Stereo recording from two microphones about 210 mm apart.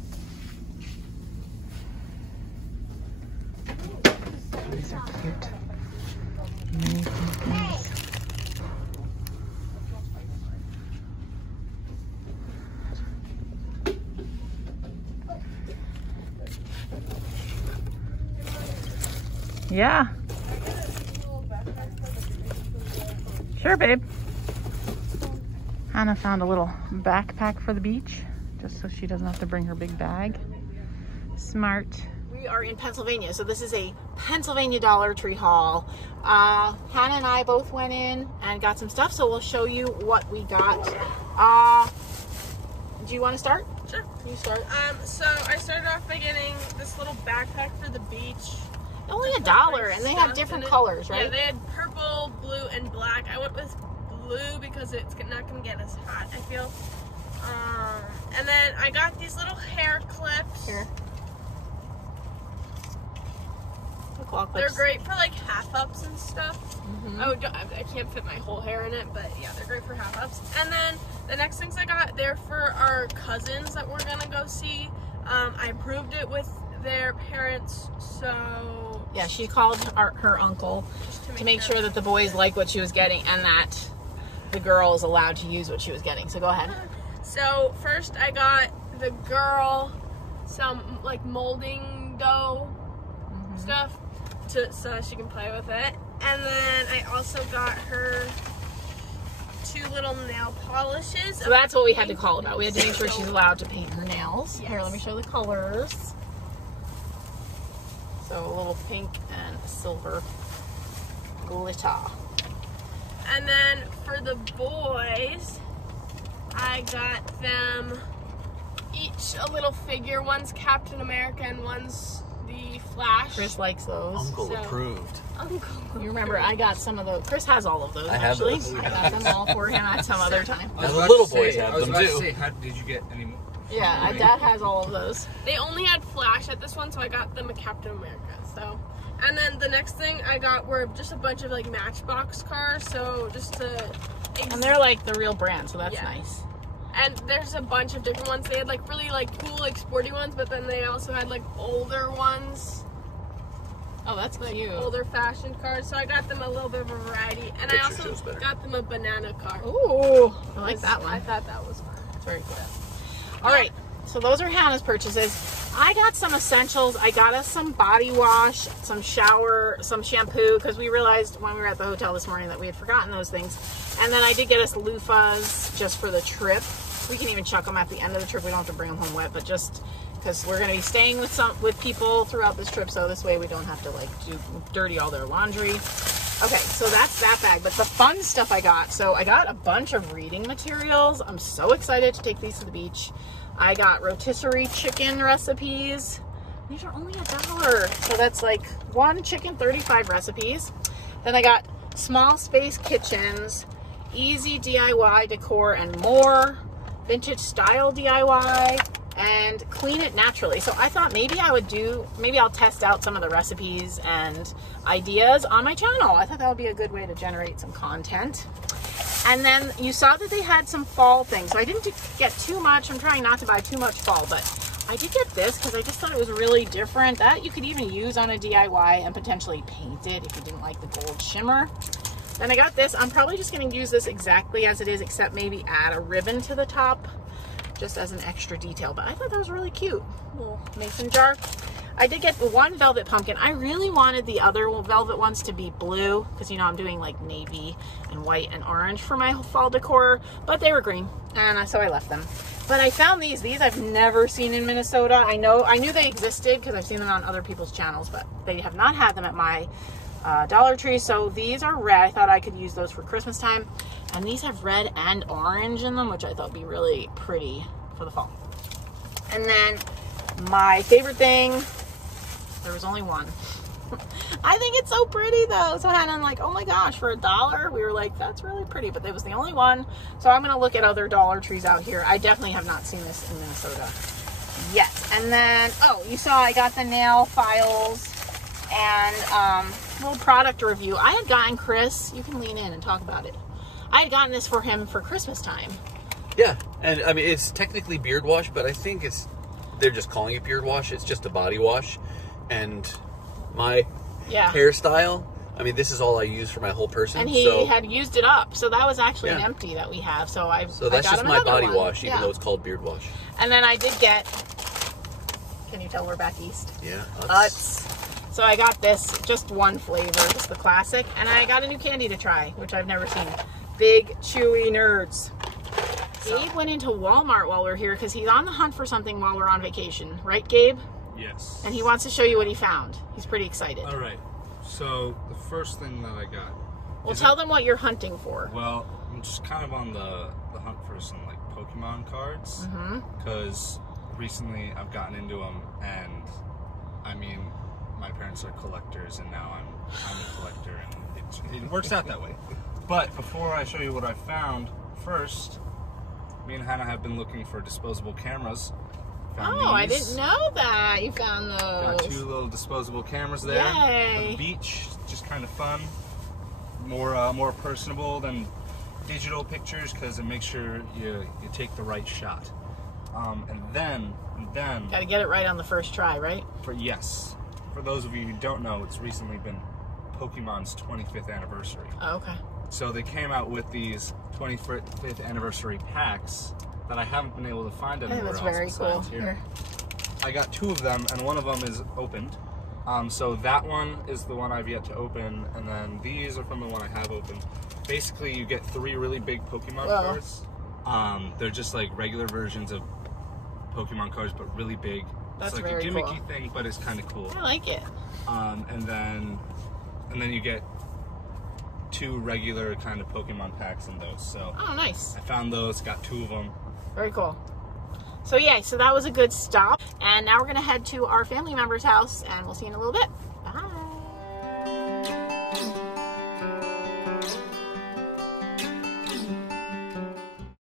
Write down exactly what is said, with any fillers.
These are cute. Many companies. Yeah. Sure, babe. Hannah found a little backpack for the beach, just so she doesn't have to bring her big bag. Smart. We are in Pennsylvania, so this is a Pennsylvania Dollar Tree haul. Uh, Hannah and I both went in and got some stuff, so we'll show you what we got. Uh, do you want to start? Sure. You start. Um, so I started off by getting this little backpack for the beach. Only a dollar, and they have different colors, right? Yeah, they had purple, blue, and black. I went with blue because it's not going to get as hot, I feel. Um, and then I got these little hair clips. Here. They're great for like half ups and stuff. Mm-hmm. I, would, I can't fit my whole hair in it, but yeah, they're great for half ups. And then the next things I got, they're for our cousins that we're going to go see. Um, I approved it with their parents, so yeah, she called our, her uncle to make, to make sure, sure that the boys like what she was getting and that the girl is allowed to use what she was getting. So go ahead. So first I got the girl some like molding dough mm-hmm. stuff to so that she can play with it, and then I also got her two little nail polishes. So that's what we had to call about. We had to make sure she's allowed to paint her nails. Yes. Here, let me show the colors. So a little pink and silver glitter. And then for the boys, I got them each a little figure. One's Captain America and one's the Flash. Chris likes those. Uncle so. approved. Uncle. You remember I got some of those. Chris has all of those I actually. Have those. I got them all for him at some other time. And the little boys say, have them too. I was about to say, how did you get any more? Yeah, Dad has all of those. They only had Flash at this one, so I got them a Captain America. So, and then the next thing I got were just a bunch of like Matchbox cars. So just to, and they're like the real brand, so that's yeah. nice. And there's a bunch of different ones. They had like really like cool, like sporty ones, but then they also had like older ones. Oh, that's like cute. Older fashioned cars. So I got them a little bit of a variety, and Picture I also got them a banana car. Ooh, I like that one. I thought that was fun. It's very cool. All right, so those are Hannah's purchases. I got some essentials. I got us some body wash, some shower, some shampoo, because we realized when we were at the hotel this morning that we had forgotten those things. And then I did get us loofahs just for the trip. We can even chuck them at the end of the trip. We don't have to bring them home wet, but just because we're going to be staying with some with people throughout this trip, so this way we don't have to like do dirty all their laundry. Okay, so that's that bag, but the fun stuff I got. So I got a bunch of reading materials. I'm so excited to take these to the beach. I got rotisserie chicken recipes. These are only a dollar. So that's like one chicken, thirty-five recipes. Then I got small space kitchens, easy D I Y decor and more, vintage style D I Y, and clean it naturally. So I thought maybe I would do, maybe I'll test out some of the recipes and ideas on my channel. I thought that would be a good way to generate some content. And then you saw that they had some fall things. So I didn't get too much. I'm trying not to buy too much fall, but I did get this because I just thought it was really different. That you could even use on a D I Y and potentially paint it if you didn't like the gold shimmer. Then I got this. I'm probably just going to use this exactly as it is, except maybe add a ribbon to the top just as an extra detail. But I thought that was really cute. Little mason jar. I did get one velvet pumpkin. I really wanted the other velvet ones to be blue because, you know, I'm doing like navy and white and orange for my fall decor, but they were green, and so I left them. But I found these. These I've never seen in Minnesota. I know I knew they existed because I've seen them on other people's channels, but they have not had them at my uh, Dollar Tree. So these are red. I thought I could use those for Christmas time, and these have red and orange in them, which I thought would be really pretty for the fall. And then my favorite thing, there was only one. I think it's so pretty though. So I'm like, oh my gosh, for a dollar, we were like, that's really pretty, but it was the only one. So I'm gonna look at other Dollar Trees out here. I definitely have not seen this in Minnesota yet. And then, oh, you saw I got the nail files and um, little product review. I had gotten Chris, you can lean in and talk about it. I had gotten this for him for Christmas time. Yeah, and I mean, it's technically beard wash, but I think it's, they're just calling it beard wash. It's just a body wash. And my yeah. hairstyle, I mean, this is all I use for my whole person. And he so, had used it up. So that was actually yeah. an empty that we have. So I So that's I got just my body one. wash, even yeah. though it's called beard wash. And then I did get, can you tell we're back east? Yeah. Utz. So I got this, just one flavor, just the classic. And I got a new candy to try, which I've never seen. Big Chewy Nerds. So. Gabe went into Walmart while we were here because he's on the hunt for something while we're on vacation. Right, Gabe? Yes. And he wants to show you what he found. He's pretty excited. All right. So the first thing that I got. Well, tell it, them what you're hunting for. Well, I'm just kind of on the, the hunt for some like Pokemon cards. Because mm-hmm. recently I've gotten into them, and I mean, my parents are collectors, and now I'm I'm a collector, and it, it works out that way. But before I show you what I found, first, me and Hannah have been looking for disposable cameras. Found oh, these. I didn't know that you found those. Got two little disposable cameras there. Yay. For the beach, just kind of fun. More uh, more personable than digital pictures because it makes sure you you take the right shot. Um, and then and then gotta get it right on the first try, right? For yes. For those of you who don't know, it's recently been Pokemon's twenty-fifth anniversary. Oh, okay. So they came out with these twenty-fifth anniversary packs that I haven't been able to find anywhere else. That's very cool. Here. Here. I got two of them, and one of them is opened. Um, so that one is the one I've yet to open, and then these are from the one I have opened. Basically, you get three really big Pokemon Whoa. cards. Um, they're just like regular versions of Pokemon cards, but really big. That's it's like very a gimmicky cool. thing, but it's kind of cool. I like it. Um, and then, and then you get two regular kind of Pokemon packs in those. So oh, nice. I found those, got two of them. Very cool. So yeah, so that was a good stop. And now we're gonna head to our family member's house, and we'll see you in a little bit. Bye.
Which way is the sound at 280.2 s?
20° right (ahead or behind).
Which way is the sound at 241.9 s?
15° right (ahead or behind).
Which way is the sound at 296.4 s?
10° left (ahead or behind).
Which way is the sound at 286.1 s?
10° right (ahead or behind).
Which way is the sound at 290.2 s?
15° right (ahead or behind).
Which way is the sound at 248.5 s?
20° right (ahead or behind).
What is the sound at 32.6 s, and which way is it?
A woman's voice, 20° right (ahead or behind).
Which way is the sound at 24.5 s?
Centre (ahead or behind).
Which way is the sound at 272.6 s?
20° right (ahead or behind).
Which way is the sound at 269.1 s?
15° right (ahead or behind).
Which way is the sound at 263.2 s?
15° right (ahead or behind).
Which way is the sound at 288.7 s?
10° right (ahead or behind).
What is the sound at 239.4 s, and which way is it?
Speech, 15° right (ahead or behind).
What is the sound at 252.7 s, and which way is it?
Speech, 20° right (ahead or behind).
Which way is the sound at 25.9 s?
15° left (ahead or behind).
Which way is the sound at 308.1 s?
25° right (ahead or behind).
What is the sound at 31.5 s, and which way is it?
Speech, 10° left (ahead or behind).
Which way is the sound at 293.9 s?
25° right (ahead or behind).